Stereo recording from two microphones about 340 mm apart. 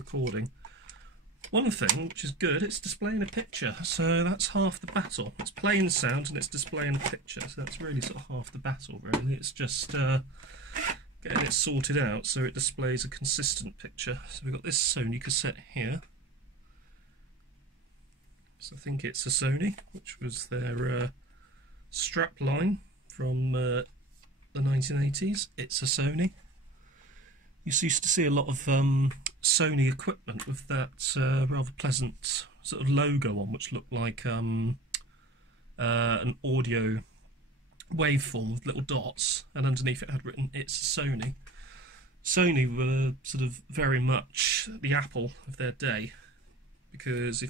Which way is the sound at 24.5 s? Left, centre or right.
Right.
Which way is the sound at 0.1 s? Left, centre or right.
Right.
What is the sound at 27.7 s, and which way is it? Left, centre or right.
Speech, right.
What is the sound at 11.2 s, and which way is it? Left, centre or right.
Speech, right.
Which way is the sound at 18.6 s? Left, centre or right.
Right.